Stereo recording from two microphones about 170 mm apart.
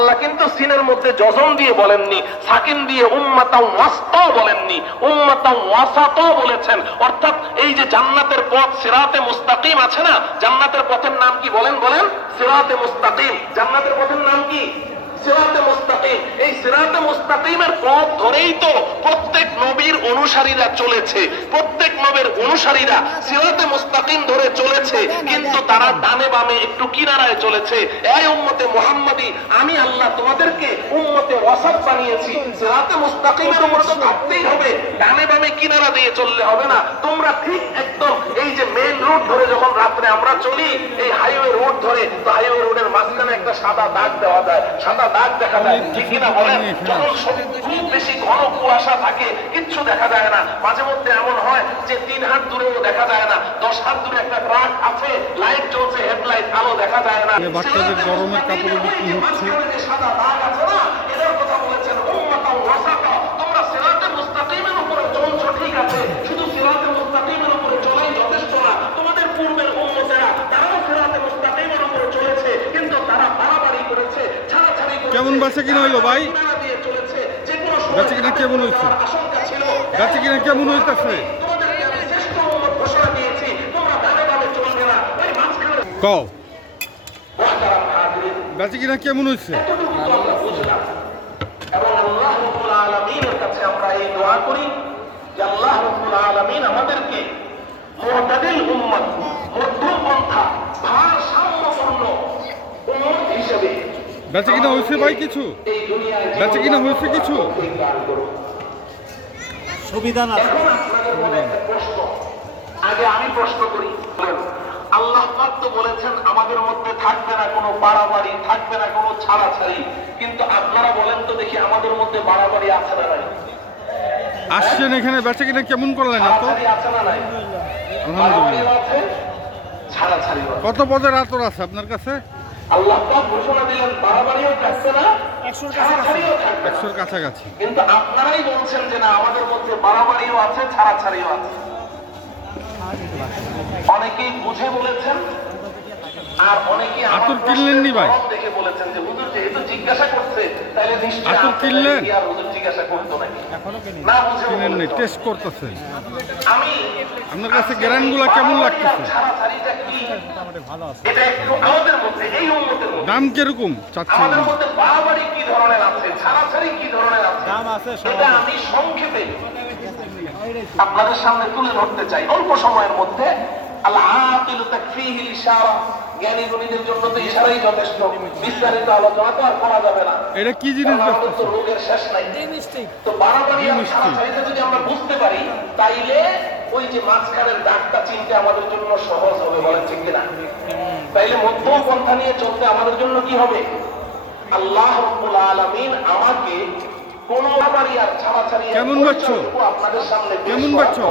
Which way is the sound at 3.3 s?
20° right (ahead or behind).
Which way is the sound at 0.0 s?
20° left (ahead or behind).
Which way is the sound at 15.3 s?
35° left (ahead or behind).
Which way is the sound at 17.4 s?
30° right (ahead or behind).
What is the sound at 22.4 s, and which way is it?
A man's voice, 55° right (ahead or behind).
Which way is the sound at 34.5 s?
75° right (ahead or behind).